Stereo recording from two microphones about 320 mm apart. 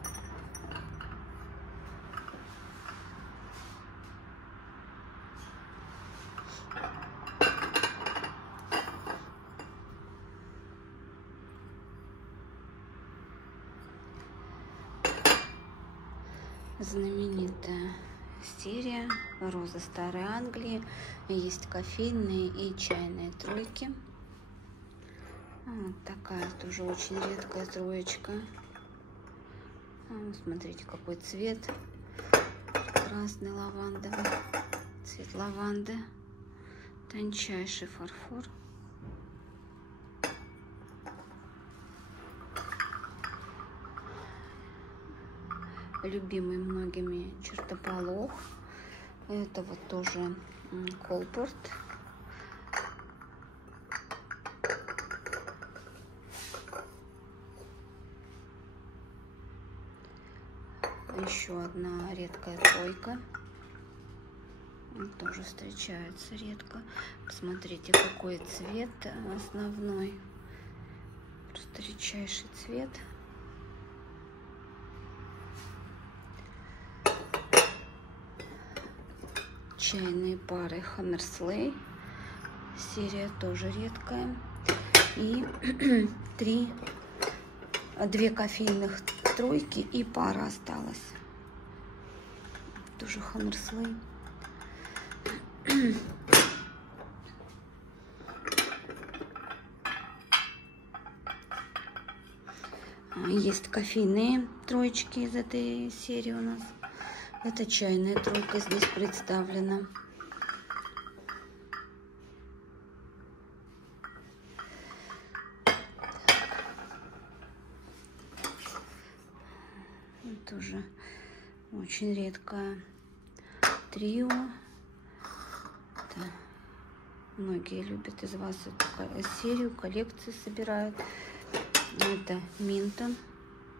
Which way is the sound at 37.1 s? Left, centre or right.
Centre.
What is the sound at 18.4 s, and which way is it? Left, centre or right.
A woman's voice, centre.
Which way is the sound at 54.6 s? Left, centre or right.
Right.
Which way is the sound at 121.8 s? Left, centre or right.
Centre.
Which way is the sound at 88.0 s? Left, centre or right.
Centre.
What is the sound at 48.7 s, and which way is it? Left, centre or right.
Speech, centre.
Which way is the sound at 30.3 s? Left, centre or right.
Centre.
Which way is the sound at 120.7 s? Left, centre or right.
Centre.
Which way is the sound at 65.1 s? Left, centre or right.
Centre.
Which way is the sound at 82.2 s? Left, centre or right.
Centre.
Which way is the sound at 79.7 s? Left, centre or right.
Centre.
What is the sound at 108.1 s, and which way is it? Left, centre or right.
Dishes, centre.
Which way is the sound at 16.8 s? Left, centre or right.
Centre.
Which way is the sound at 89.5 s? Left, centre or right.
Centre.